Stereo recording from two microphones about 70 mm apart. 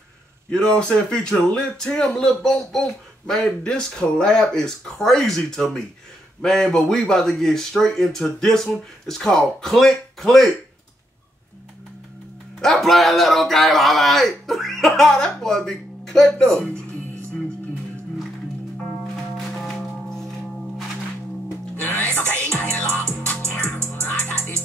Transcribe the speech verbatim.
You know what I'm saying? Featuring Lil Tim, Lil Boom Boom. Man, this collab is crazy to me. Man, but we about to get straight into this one. It's called Click Click. That play a little game, all right. That boy be cutting up. It's okay, you got it long. I got this.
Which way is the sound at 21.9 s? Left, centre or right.
Left.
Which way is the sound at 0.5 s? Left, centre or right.
Centre.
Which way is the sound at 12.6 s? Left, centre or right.
Centre.